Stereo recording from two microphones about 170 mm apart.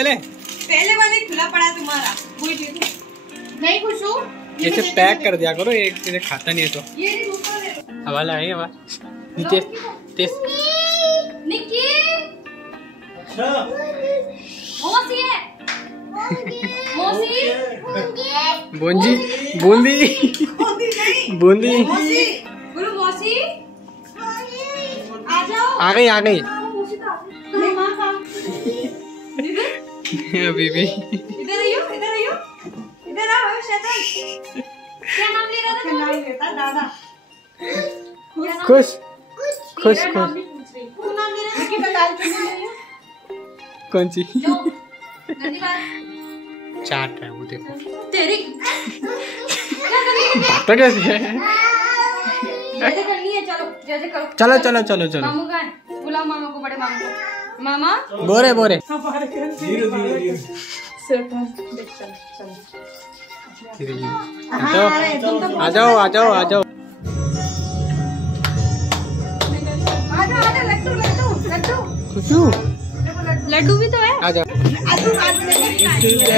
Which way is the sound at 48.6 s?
Centre (ahead or behind).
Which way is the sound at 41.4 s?
20° right (ahead or behind).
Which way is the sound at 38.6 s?
25° right (ahead or behind).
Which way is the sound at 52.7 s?
5° right (ahead or behind).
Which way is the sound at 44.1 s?
15° right (ahead or behind).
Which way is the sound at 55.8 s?
Centre (ahead or behind).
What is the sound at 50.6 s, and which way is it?
Speech, centre (ahead or behind).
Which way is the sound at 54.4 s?
20° right (ahead or behind).